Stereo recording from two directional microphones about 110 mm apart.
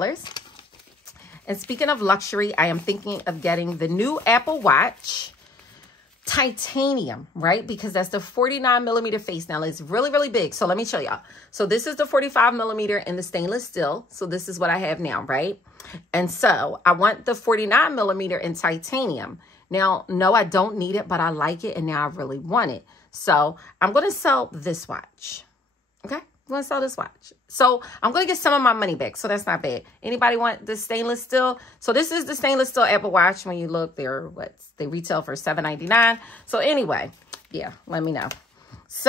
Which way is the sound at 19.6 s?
30° left (ahead or behind).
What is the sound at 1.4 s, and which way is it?
Speech, 25° left (ahead or behind).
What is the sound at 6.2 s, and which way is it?
A woman's voice, 40° left (ahead or behind).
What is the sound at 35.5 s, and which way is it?
A woman's voice, 20° left (ahead or behind).